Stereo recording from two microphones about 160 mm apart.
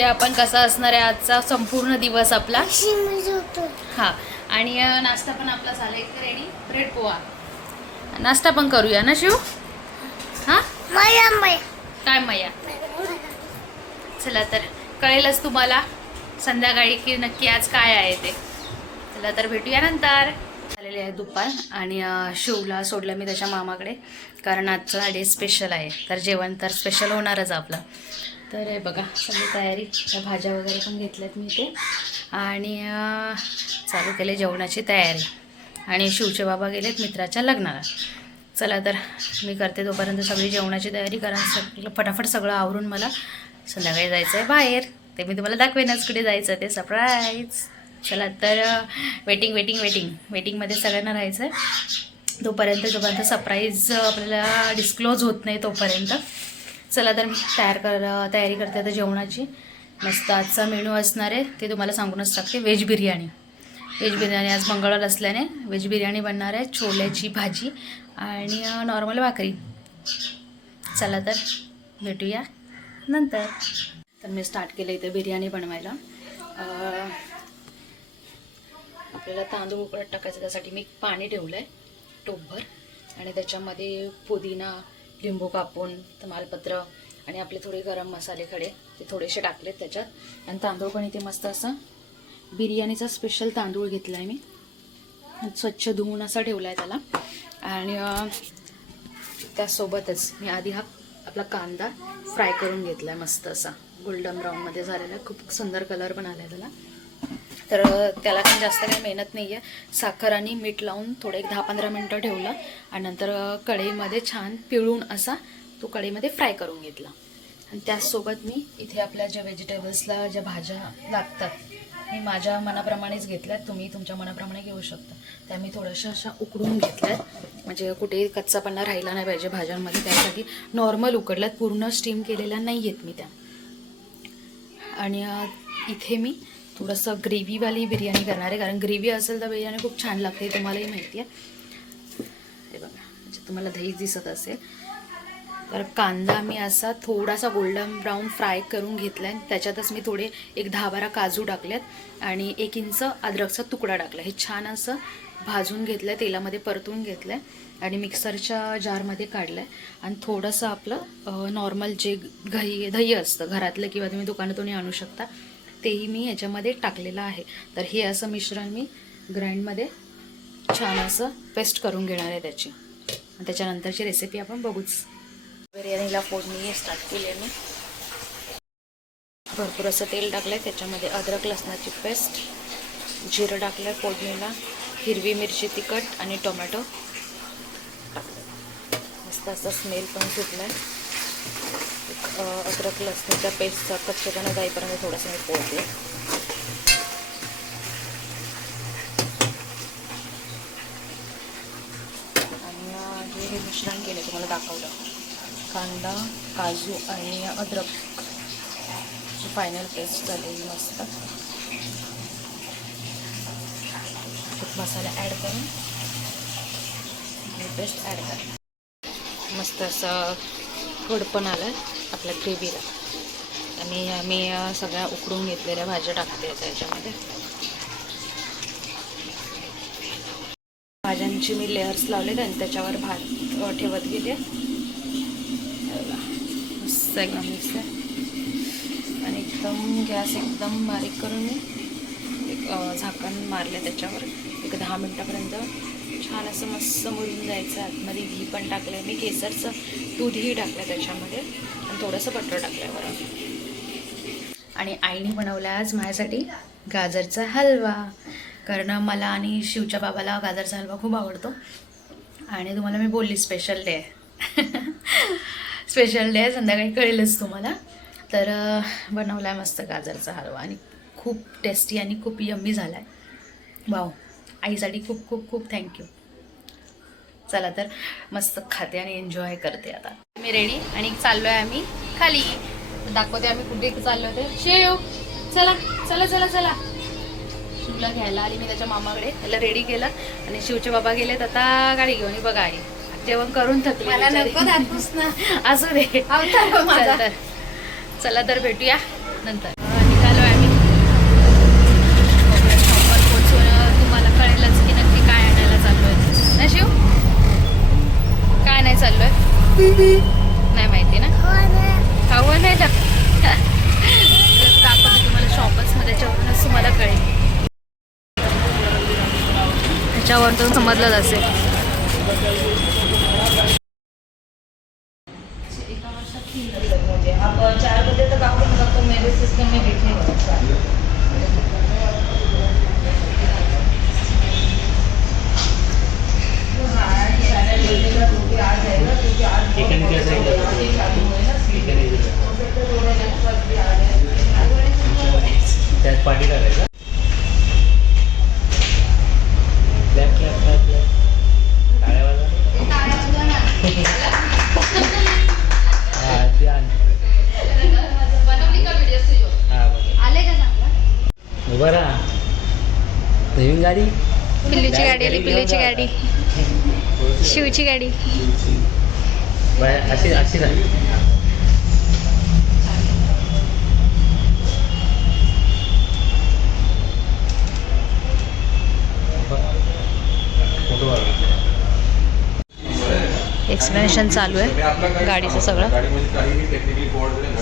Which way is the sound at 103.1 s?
20° left (ahead or behind).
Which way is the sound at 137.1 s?
5° left (ahead or behind).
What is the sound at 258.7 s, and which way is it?
A woman's voice, 5° right (ahead or behind).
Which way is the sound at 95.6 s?
15° left (ahead or behind).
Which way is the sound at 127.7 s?
10° left (ahead or behind).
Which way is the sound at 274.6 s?
Centre (ahead or behind).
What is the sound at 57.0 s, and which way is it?
A woman's voice, 10° left (ahead or behind).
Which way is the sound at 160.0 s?
Centre (ahead or behind).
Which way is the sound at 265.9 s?
Centre (ahead or behind).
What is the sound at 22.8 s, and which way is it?
A woman's voice, centre (ahead or behind).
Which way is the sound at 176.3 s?
5° right (ahead or behind).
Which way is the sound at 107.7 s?
5° left (ahead or behind).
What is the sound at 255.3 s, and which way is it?
Speech, 15° left (ahead or behind).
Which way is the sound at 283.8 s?
35° left (ahead or behind).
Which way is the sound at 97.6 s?
10° right (ahead or behind).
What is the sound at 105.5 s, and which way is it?
Speech, 15° left (ahead or behind).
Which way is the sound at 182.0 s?
5° left (ahead or behind).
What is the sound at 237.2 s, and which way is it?
A woman's voice, 5° right (ahead or behind).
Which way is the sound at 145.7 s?
Centre (ahead or behind).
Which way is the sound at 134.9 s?
Centre (ahead or behind).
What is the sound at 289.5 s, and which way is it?
A woman's voice, 5° left (ahead or behind).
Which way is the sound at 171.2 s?
5° right (ahead or behind).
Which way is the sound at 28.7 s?
30° left (ahead or behind).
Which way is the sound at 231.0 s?
5° left (ahead or behind).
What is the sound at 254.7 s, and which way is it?
A woman's voice, centre (ahead or behind).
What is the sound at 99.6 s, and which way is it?
A woman's voice, 20° left (ahead or behind).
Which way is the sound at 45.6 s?
Centre (ahead or behind).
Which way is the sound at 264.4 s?
Centre (ahead or behind).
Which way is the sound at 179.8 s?
Centre (ahead or behind).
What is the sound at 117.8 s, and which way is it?
Speech, centre (ahead or behind).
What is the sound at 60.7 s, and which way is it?
A woman's voice, 5° left (ahead or behind).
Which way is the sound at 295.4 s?
5° left (ahead or behind).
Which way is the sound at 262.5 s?
Centre (ahead or behind).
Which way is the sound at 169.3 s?
15° left (ahead or behind).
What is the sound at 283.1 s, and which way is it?
A woman's voice, 15° left (ahead or behind).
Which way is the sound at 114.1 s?
Centre (ahead or behind).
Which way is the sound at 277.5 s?
Centre (ahead or behind).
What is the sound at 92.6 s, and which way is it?
A woman's voice, 20° left (ahead or behind).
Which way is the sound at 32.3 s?
5° left (ahead or behind).